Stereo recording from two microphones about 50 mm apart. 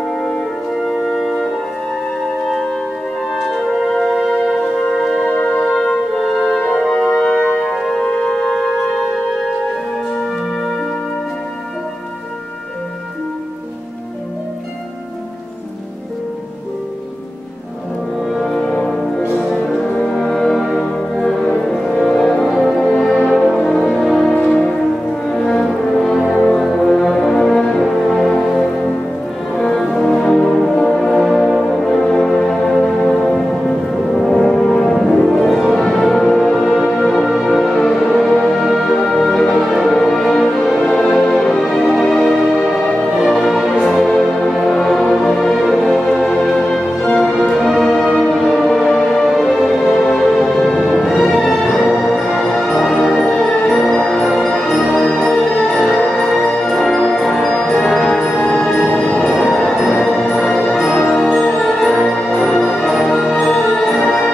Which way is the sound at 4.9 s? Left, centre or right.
Centre.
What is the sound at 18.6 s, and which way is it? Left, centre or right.
Music, centre.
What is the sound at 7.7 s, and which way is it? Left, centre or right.
Music, centre.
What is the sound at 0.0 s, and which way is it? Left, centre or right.
Music, centre.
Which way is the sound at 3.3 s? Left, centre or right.
Centre.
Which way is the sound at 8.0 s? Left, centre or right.
Centre.